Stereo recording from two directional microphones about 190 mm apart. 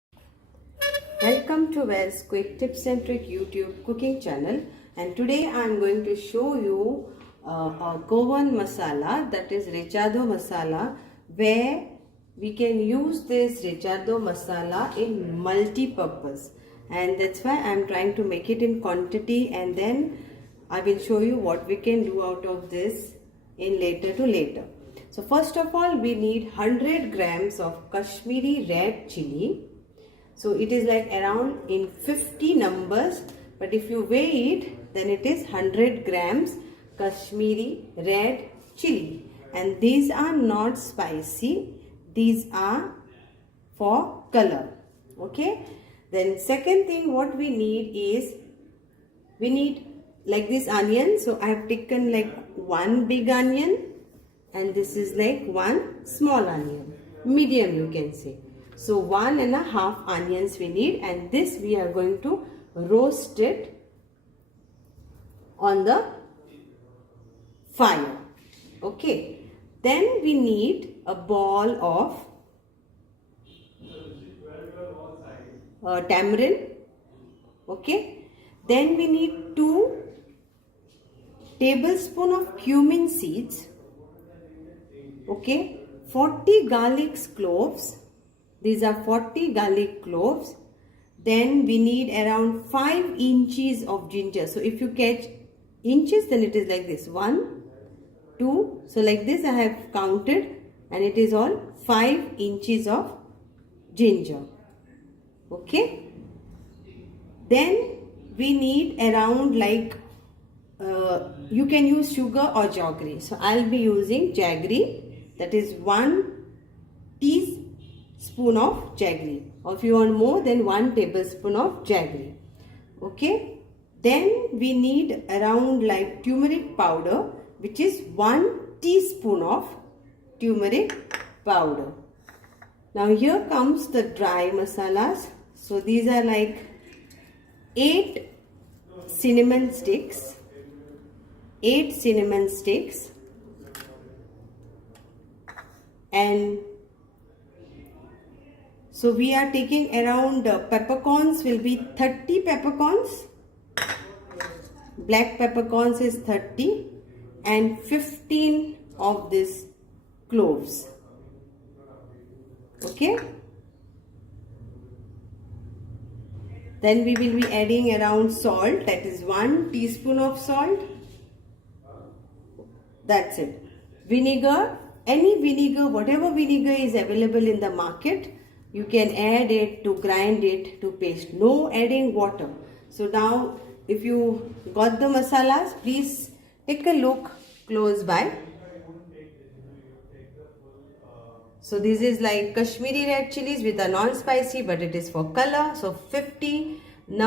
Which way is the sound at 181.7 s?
35° left (ahead or behind).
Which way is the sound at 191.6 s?
Centre (ahead or behind).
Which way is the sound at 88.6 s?
35° left (ahead or behind).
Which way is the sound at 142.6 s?
35° left (ahead or behind).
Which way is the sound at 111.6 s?
40° left (ahead or behind).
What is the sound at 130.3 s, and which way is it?
A woman's voice, 40° left (ahead or behind).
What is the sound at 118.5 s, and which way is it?
A woman's voice, 35° left (ahead or behind).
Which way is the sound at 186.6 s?
10° left (ahead or behind).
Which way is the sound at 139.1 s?
40° left (ahead or behind).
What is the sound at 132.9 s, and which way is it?
A woman's voice, 35° left (ahead or behind).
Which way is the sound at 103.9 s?
35° left (ahead or behind).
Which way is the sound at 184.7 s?
35° left (ahead or behind).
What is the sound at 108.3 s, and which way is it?
Speech, 40° left (ahead or behind).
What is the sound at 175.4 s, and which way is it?
A woman's voice, 35° left (ahead or behind).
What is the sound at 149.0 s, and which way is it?
A woman's voice, 40° left (ahead or behind).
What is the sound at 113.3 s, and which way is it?
A woman's voice, 25° left (ahead or behind).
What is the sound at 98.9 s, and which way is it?
Speech, 35° left (ahead or behind).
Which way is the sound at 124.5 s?
40° left (ahead or behind).